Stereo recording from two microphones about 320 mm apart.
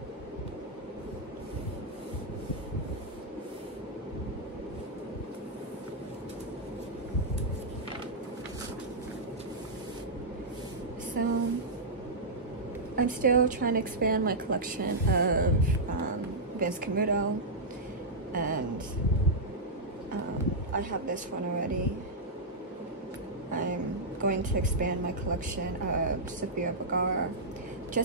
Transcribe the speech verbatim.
So I'm still trying to expand my collection of um, Vince Camuto, and um, I have this one already. I'm going to expand my collection of Sofia Vergara.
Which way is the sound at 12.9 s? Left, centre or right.
Right.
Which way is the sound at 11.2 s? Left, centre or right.
Right.